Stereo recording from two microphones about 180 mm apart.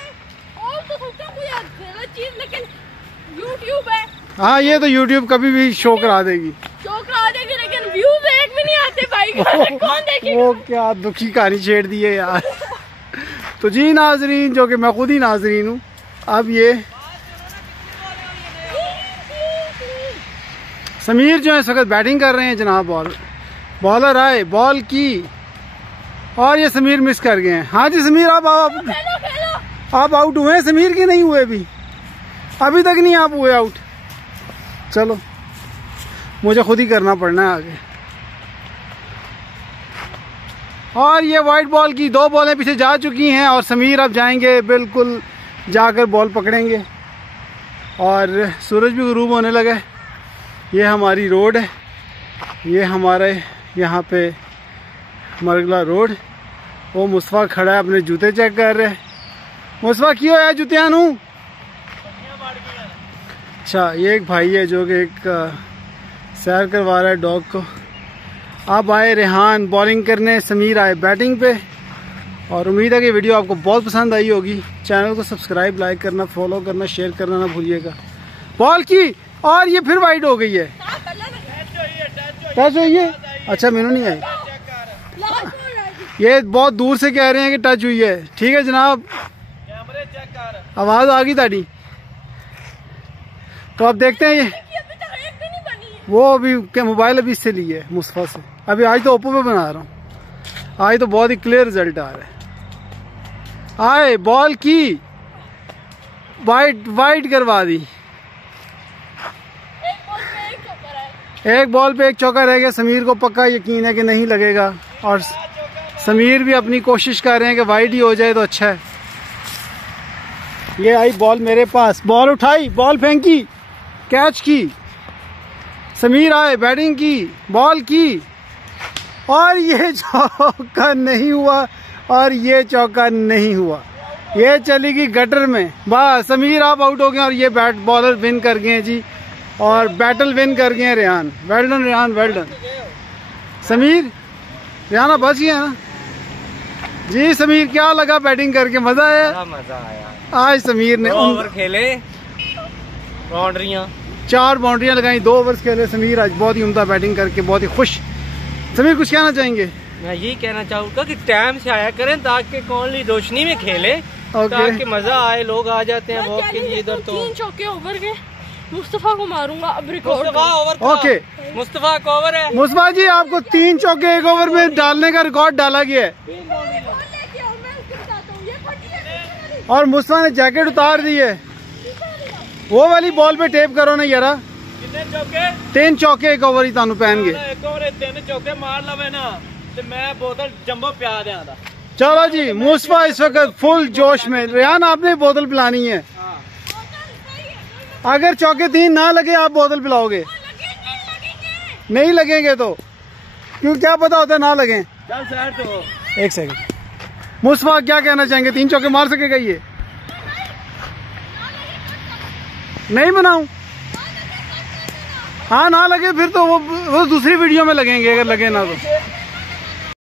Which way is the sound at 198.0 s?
10° right (ahead or behind).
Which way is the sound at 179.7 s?
10° right (ahead or behind).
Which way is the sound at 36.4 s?
25° right (ahead or behind).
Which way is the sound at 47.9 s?
10° right (ahead or behind).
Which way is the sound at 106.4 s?
10° right (ahead or behind).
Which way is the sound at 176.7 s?
55° left (ahead or behind).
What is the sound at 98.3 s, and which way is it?
Speech, 10° right (ahead or behind).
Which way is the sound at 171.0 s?
5° right (ahead or behind).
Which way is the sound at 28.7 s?
Centre (ahead or behind).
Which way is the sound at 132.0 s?
15° right (ahead or behind).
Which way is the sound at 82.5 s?
20° right (ahead or behind).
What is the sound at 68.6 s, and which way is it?
Speech, 10° right (ahead or behind).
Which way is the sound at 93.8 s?
10° right (ahead or behind).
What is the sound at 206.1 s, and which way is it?
Speech, 5° right (ahead or behind).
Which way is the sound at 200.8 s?
Centre (ahead or behind).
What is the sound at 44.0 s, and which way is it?
Speech, 10° right (ahead or behind).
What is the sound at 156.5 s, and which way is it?
Speech, 5° right (ahead or behind).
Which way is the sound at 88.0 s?
Centre (ahead or behind).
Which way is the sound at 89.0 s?
10° left (ahead or behind).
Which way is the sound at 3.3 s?
5° right (ahead or behind).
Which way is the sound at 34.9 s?
20° right (ahead or behind).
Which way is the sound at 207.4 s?
10° right (ahead or behind).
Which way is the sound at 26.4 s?
10° right (ahead or behind).